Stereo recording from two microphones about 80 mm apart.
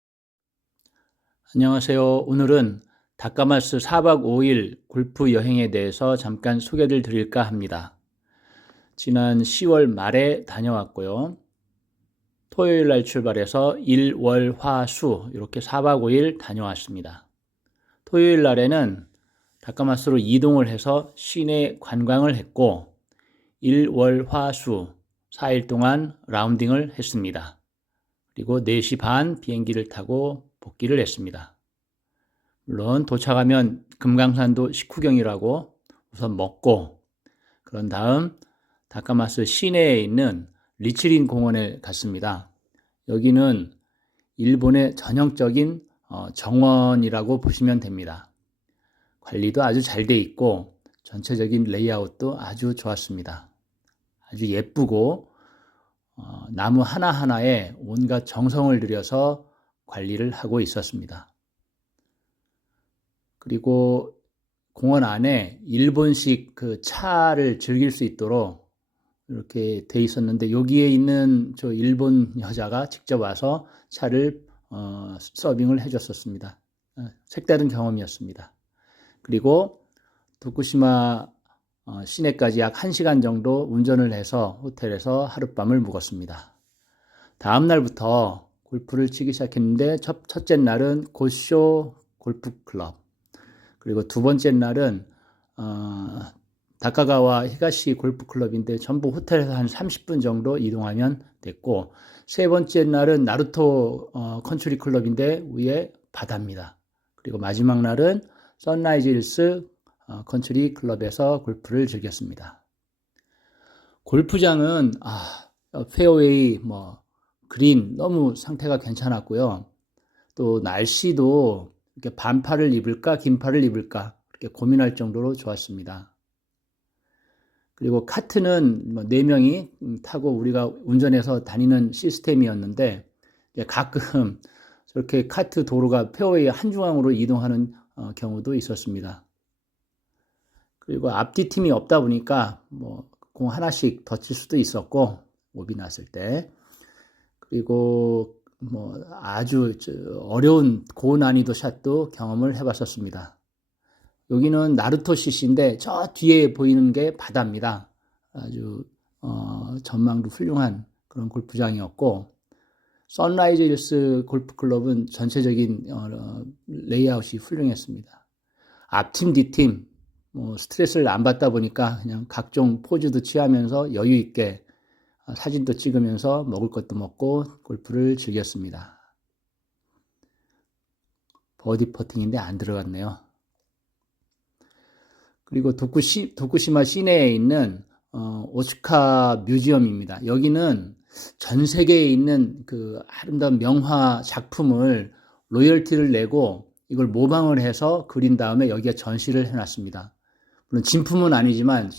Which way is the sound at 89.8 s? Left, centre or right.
Left.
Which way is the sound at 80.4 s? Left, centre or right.
Left.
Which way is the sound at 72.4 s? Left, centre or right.
Left.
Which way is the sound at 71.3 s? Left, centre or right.
Left.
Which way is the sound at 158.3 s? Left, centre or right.
Left.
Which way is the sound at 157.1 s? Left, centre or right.
Left.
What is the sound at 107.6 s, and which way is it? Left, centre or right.
Speech, left.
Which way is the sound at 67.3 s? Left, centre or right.
Left.